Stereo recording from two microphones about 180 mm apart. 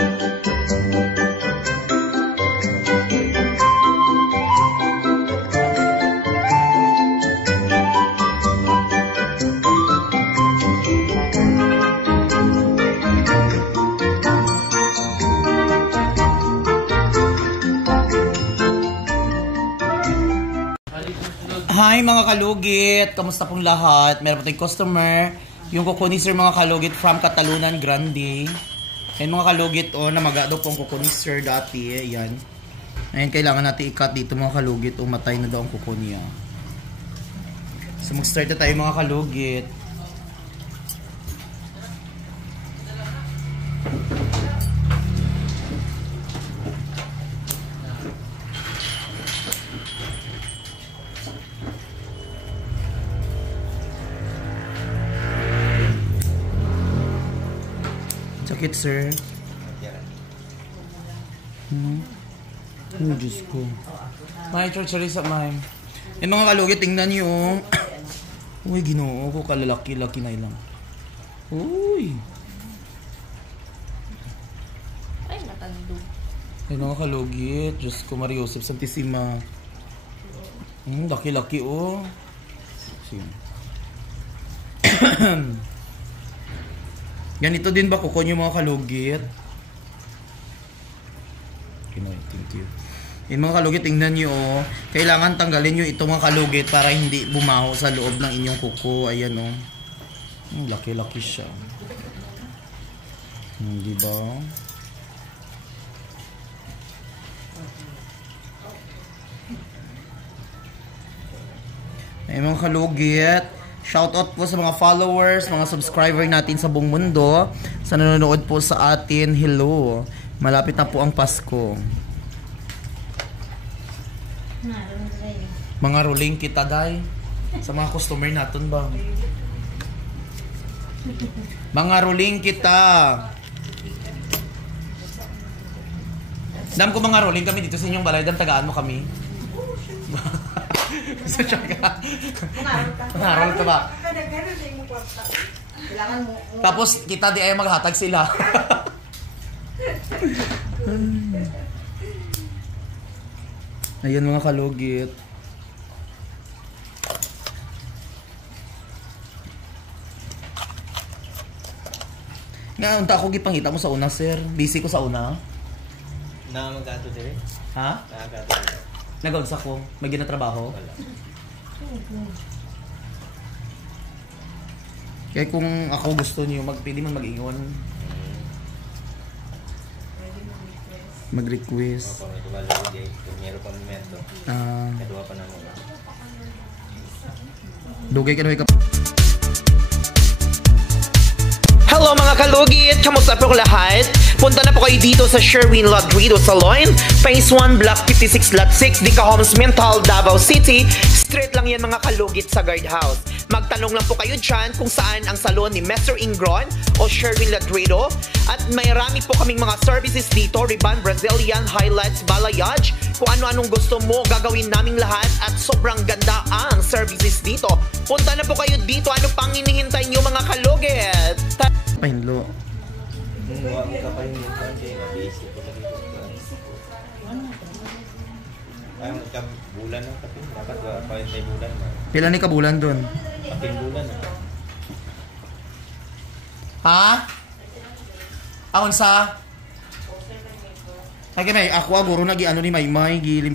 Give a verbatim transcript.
Hi mga kalugit! Kamusta pong lahat? Meron po tayong customer. Yung kukunis sir mga kalugit from Catalunan Grande. Ayan mga kalugit o, oh, namagado pong kukunis sir dati. Ayan. Ayan, kailangan natin i-cut dito mga kalugit o matay na daw ang kuko niya. So mag-start na tayo mga kalugit. Sakit, sir. Hmm. Oh, Diyos ko. May church sa mime. Eh, mga kalugit, tingnan nyo. Uy, ginoo ko. Kalalaki-laki na ilang. Uy. Ay, matando. Eh, mga kalugit. Diyos ko, Maria Joseph Santissima. Hmm, laki-laki, oh. Sige. Ganito din ba kuko nyo mga kalugit? Okay, thank you. Yung mga kalugit, tingnan nyo, oh. Kailangan tanggalin nyo ito mga kalugit para hindi bumaho sa loob ng inyong kuko. Ayan, oh. Hmm, laki-laki siya. Hmm, diba? Ay, mga kalugit. Shoutout po sa mga followers, mga subscriber natin sa buong mundo. Sa nanonood po sa atin, hello. Malapit na po ang Pasko. Mga ruling kita, day. Sa mga customer natin ba? Mga ruling kita. Dam ko mga ruling kami dito sa inyong balay. Dam, tagaan mo kami. Sa tsaka. Mangarol ka ba? Tapos kita di ay maghatag sila. Ayan mga kalugit. Nga, unta ako gipangita mo sa una, sir. Busy ko sa una. Nakagato dire? Ha? Nakagato dire. Nagawagsa ko? May ginatrabaho? Wala. Kaya kung ako gusto niyo, mag, pwede man mag-ingon. Mag-request. Opo, may tumalawag eh. Kung meron pa momento. Ah. Kaduha pa na muna. Dugay ka na may kap... Hello mga kalugit! Kamusta po lahat? Punta na po kayo dito sa Sherwin Ladrido Salon, Phase one, Block fifty-six, Lot six, Dica Homes, Mental, Davao City. Straight lang yan mga kalugit sa guardhouse. Magtanong lang po kayo dyan kung saan ang salon ni Mister Ingron o Sherwin Ladrido. At may rami po kaming mga services dito, Ribbon, Brazilian, highlights, balayage. Kung ano-anong gusto mo, gagawin naming lahat at sobrang ganda ang services dito. Punta na po kayo dito. Ano pang hinihintay nyo mga kalugit? Pahinlo. Huwag mo ka pahinlo. Basic ko sa dito. Ay, magkabulan na kapin. Dapat pahintay bulan na. Pila ni kabulan doon? Kapin bulan na. Ha? Ahon sa? Ay, may ako, guro na ano ni Maymay. Gilim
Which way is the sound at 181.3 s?
80° left.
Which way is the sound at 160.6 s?
35° left (ahead or behind).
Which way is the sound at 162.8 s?
60° left (ahead or behind).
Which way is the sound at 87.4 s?
55° left (ahead or behind).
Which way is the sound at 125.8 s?
45° left (ahead or behind).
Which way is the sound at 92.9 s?
70° left (ahead or behind).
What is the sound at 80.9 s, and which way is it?
Speech, 40° left (ahead or behind).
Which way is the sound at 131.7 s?
35° left (ahead or behind).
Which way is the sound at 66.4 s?
60° left (ahead or behind).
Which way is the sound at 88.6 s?
45° left (ahead or behind).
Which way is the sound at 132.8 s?
45° left (ahead or behind).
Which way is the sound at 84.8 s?
45° left (ahead or behind).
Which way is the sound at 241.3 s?
40° left (ahead or behind).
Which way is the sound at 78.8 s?
55° left (ahead or behind).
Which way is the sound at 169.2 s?
40° left (ahead or behind).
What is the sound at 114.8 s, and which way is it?
Speech, 45° left (ahead or behind).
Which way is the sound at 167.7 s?
45° left (ahead or behind).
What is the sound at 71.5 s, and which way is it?
Speech, 35° left (ahead or behind).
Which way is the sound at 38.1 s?
55° left (ahead or behind).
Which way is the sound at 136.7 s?
35° left (ahead or behind).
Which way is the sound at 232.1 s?
80° left.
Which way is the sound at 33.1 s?
65° left (ahead or behind).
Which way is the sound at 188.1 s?
80° left.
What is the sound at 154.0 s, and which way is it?
Speech, 70° left (ahead or behind).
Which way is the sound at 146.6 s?
25° left (ahead or behind).